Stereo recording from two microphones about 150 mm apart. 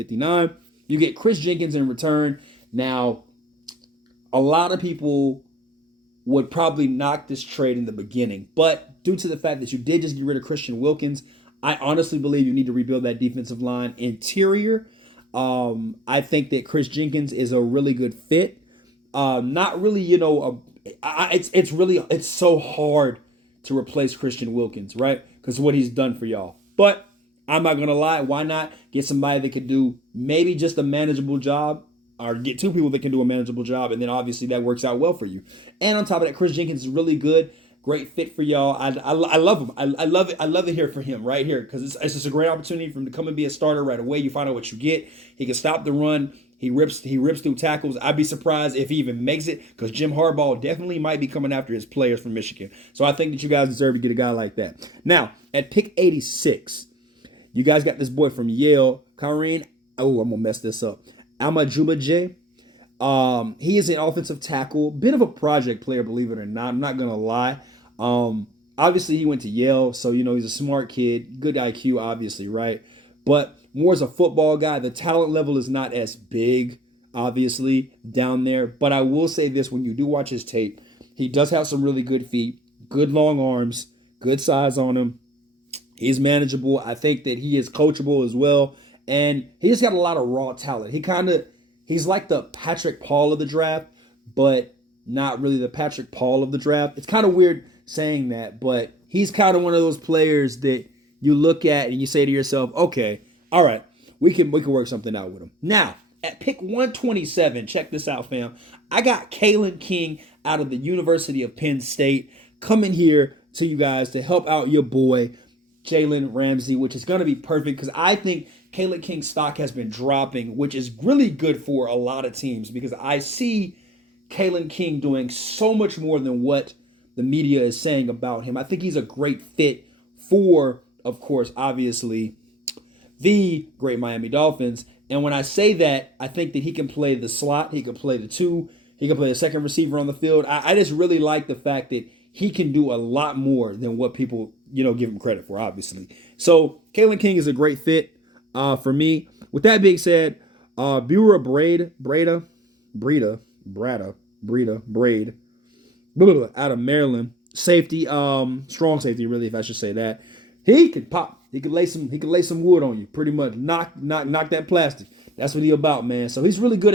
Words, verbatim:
fifty-nine. You get Chris Jenkins in return. Now, a lot of people would probably knock this trade in the beginning, but due to the fact that you did just get rid of Christian Wilkins, I honestly believe you need to rebuild that defensive line interior. Um, I think that Chris Jenkins is a really good fit. Um, not really, you know, a, I, it's it's really it's so hard to replace Christian Wilkins, right? Because of what he's done for y'all. But I'm not gonna lie, why not get somebody that could do maybe just a manageable job, or get two people that can do a manageable job, and then obviously that works out well for you. And on top of that, Chris Jenkins is really good. Great fit for y'all. I, I, I love him. I, I love it. I love it here for him right here because it's, it's just a great opportunity for him to come and be a starter right away. You find out what you get. He can stop the run. He rips he rips through tackles. I'd be surprised if he even makes it because Jim Harbaugh definitely might be coming after his players from Michigan. So I think that you guys deserve to get a guy like that. Now, at pick eighty-six, you guys got this boy from Yale, Kareem. Oh, I'm going to mess this up. Amajumaje. Um, he is an offensive tackle, bit of a project player, believe it or not. I'm not going to lie. Um, obviously, he went to Yale, so, you know, he's a smart kid. Good I Q, obviously, right? But more as a football guy, the talent level is not as big, obviously, down there. But I will say this, when you do watch his tape, he does have some really good feet, good long arms, good size on him. He's manageable. I think that he is coachable as well. And he just got a lot of raw talent. He kind of, he's like the Patrick Paul of the draft, but not really the Patrick Paul of the draft. It's kind of weird saying that, but he's kind of one of those players that you look at and you say to yourself, okay, all right, we can we can work something out with him. Now, at pick one twenty-seven, check this out, fam. I got Kalen King out of the University of Penn State coming here to you guys to help out your boy, Jalen Ramsey, which is going to be perfect because I think Kalen King's stock has been dropping, which is really good for a lot of teams because I see Kalen King doing so much more than what the media is saying about him. I think he's a great fit for, of course, obviously, the great Miami Dolphins. And when I say that, I think that he can play the slot. He can play the two. He can play a second receiver on the field. I, I just really like the fact that he can do a lot more than what people, you know, give him credit for, obviously. So Kalen King is a great fit uh, for me. With that being said, uh, Bura Braid, Breda, Breda, Brada, Breda, Braid, blah, blah, blah, out of Maryland, safety, um, strong safety, really, if I should say that. He could pop. He could lay some. He could lay some wood on you, pretty much. Knock, knock, knock that plastic. That's what he about, man. So he's really good.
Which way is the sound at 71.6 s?
30° right (ahead or behind).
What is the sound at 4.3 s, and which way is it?
Speech, 30° right (ahead or behind).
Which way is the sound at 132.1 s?
50° right (ahead or behind).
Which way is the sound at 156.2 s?
30° right (ahead or behind).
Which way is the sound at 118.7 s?
50° right (ahead or behind).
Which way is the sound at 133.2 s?
40° right (ahead or behind).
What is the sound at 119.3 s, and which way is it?
Speech, 55° right (ahead or behind).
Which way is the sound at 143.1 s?
35° right (ahead or behind).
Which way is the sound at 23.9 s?
35° right (ahead or behind).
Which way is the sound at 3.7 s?
30° right (ahead or behind).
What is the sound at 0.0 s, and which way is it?
Speech, 35° right (ahead or behind).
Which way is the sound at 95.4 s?
25° right (ahead or behind).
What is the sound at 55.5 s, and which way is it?
Speech, 35° right (ahead or behind).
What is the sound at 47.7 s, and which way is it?
Speech, 45° right (ahead or behind).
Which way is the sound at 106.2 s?
40° right (ahead or behind).